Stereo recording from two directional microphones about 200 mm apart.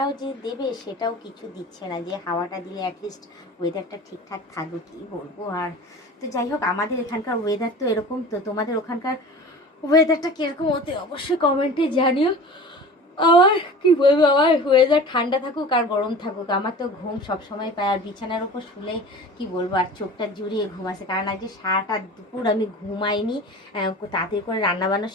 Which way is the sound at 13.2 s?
25° left (ahead or behind).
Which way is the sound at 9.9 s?
20° left (ahead or behind).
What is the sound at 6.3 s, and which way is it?
A woman's voice, 15° left (ahead or behind).